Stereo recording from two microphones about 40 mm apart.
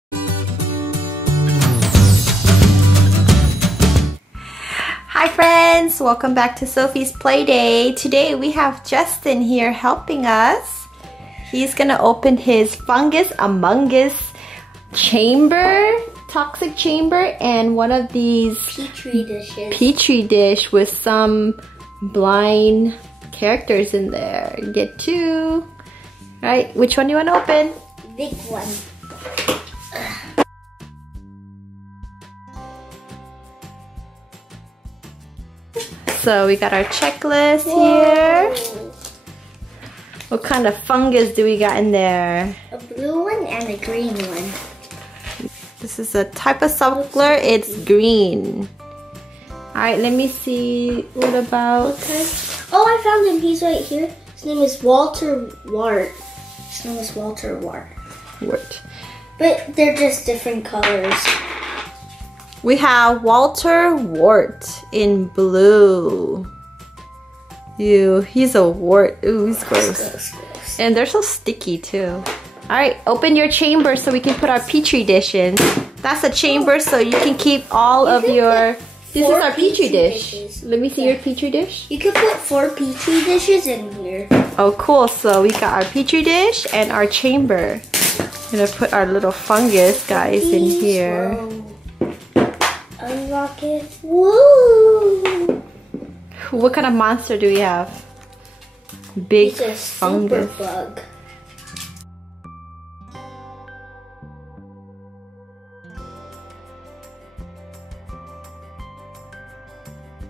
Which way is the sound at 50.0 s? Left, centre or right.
Right.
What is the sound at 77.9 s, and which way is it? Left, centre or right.
Speech, right.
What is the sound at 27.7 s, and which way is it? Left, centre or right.
Speech, centre.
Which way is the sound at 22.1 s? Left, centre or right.
Right.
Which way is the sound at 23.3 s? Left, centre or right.
Right.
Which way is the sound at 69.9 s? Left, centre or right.
Centre.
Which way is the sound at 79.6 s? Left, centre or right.
Right.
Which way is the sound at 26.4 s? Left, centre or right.
Right.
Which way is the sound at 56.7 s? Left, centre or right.
Centre.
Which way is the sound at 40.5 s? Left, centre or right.
Right.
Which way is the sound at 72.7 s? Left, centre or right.
Centre.